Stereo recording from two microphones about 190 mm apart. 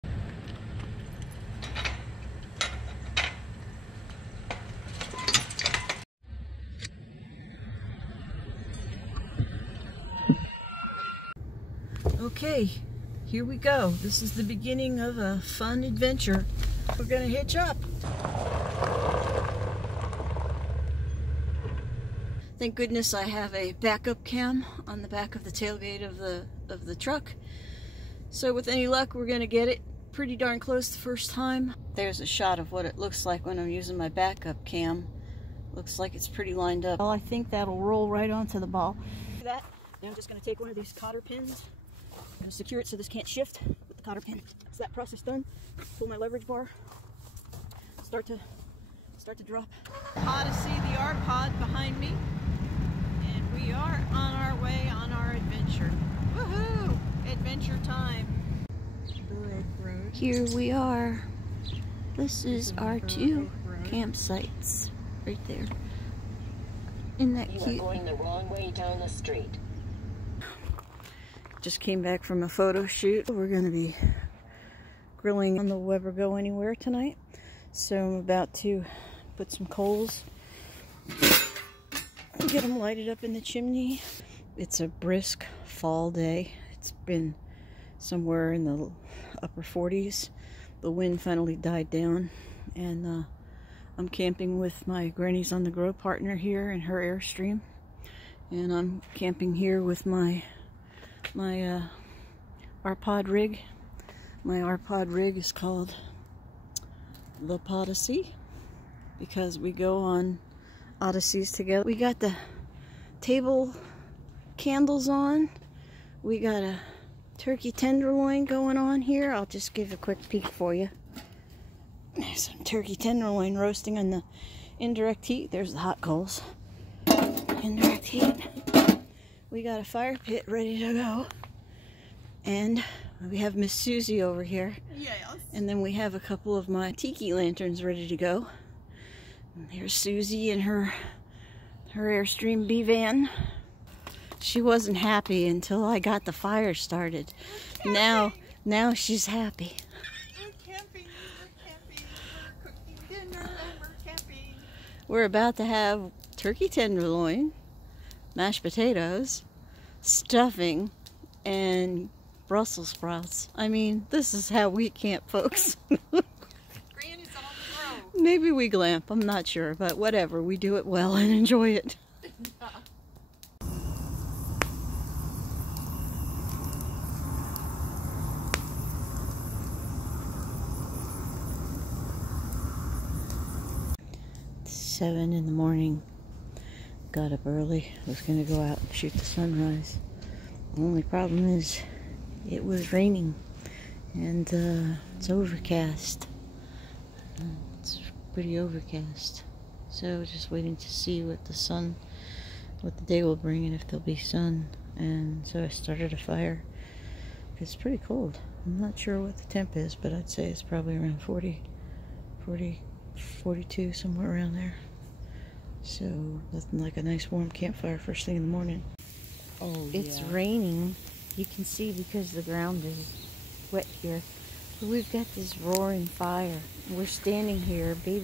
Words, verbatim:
Okay, here we go. This is the beginning of a fun adventure. We're gonna hitch up. Thank goodness I have a backup cam on the back of the tailgate of the of the truck. So with any luck, we're gonna get it pretty darn close the first time. There's a shot of what it looks like when I'm using my backup cam. Looks like it's pretty lined up. Well, I think that'll roll right onto the ball. Look at that. Now I'm just gonna take one of these cotter pins. I'm gonna secure it so this can't shift with the cotter pin. Is that process done? Pull my leverage bar. Start to start to drop. Odyssey, the R pod behind me. And we are on our way on our adventure. Woohoo! Adventure time. Here we are. This is our two campsites right there. Isn't that cute? You are going the wrong way down the street. Just came back from a photo shoot. We're going to be grilling on the Weber Go Anywhere tonight. So I'm about to put some coals, get them lighted up in the chimney. It's a brisk fall day. It's been somewhere in the upper forties. The wind finally died down, and uh, I'm camping with my Granny's on the Grow partner here in her Airstream, and I'm camping here with my my uh, R pod rig. My R pod rig is called the Podyssey because we go on Odysseys together. We got the table candles on. We got a turkey tenderloin going on here. I'll just give a quick peek for you. There's some turkey tenderloin roasting on the indirect heat. There's the hot coals. Indirect heat. We got a fire pit ready to go. And we have Miss Susie over here. Yes. And then we have a couple of my tiki lanterns ready to go. And there's Susie in her, her Airstream B-van. She wasn't happy until I got the fire started. Now, now she's happy. We're camping, we're camping, we're cooking dinner, and we're camping. We're about to have turkey tenderloin, mashed potatoes, stuffing, and Brussels sprouts. I mean, this is how we camp, folks. Granny's on the road. Maybe we glamp, I'm not sure, but whatever. We do it well and enjoy it. Seven in the morning. Got up early. I was gonna go out and shoot the sunrise. The only problem is it was raining and uh, it's overcast. It's pretty overcast. So just waiting to see what the sun, what the day will bring and if there'll be sun. And so I started a fire. It's pretty cold. I'm not sure what the temp is, but I'd say it's probably around forty, forty, forty-two, somewhere around there. So nothing like a nice warm campfire first thing in the morning. Oh, it's yeah. Raining. You can see because the ground is wet here. But we've got this roaring fire. We're standing here, baby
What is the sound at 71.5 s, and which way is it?
Speech, 5° left (ahead or behind).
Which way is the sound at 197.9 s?
5° right (ahead or behind).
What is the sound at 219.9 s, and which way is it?
Speech, 10° right (ahead or behind).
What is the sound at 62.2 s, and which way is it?
Speech, 5° left (ahead or behind).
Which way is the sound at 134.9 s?
15° left (ahead or behind).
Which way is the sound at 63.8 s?
10° left (ahead or behind).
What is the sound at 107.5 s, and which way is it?
Speech, 35° left (ahead or behind).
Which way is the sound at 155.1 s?
Centre (ahead or behind).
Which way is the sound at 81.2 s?
5° left (ahead or behind).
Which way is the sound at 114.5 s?
Centre (ahead or behind).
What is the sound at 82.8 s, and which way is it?
Speech, 5° left (ahead or behind).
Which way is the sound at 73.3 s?
15° left (ahead or behind).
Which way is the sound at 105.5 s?
40° left (ahead or behind).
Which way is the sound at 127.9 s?
5° left (ahead or behind).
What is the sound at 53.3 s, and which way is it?
Speech, centre (ahead or behind).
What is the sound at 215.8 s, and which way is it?
Speech, centre (ahead or behind).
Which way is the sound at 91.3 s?
5° left (ahead or behind).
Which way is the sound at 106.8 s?
35° left (ahead or behind).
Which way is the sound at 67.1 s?
10° left (ahead or behind).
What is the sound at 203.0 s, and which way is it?
Speech, centre (ahead or behind).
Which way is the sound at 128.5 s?
30° left (ahead or behind).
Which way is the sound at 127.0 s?
35° left (ahead or behind).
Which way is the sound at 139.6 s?
Centre (ahead or behind).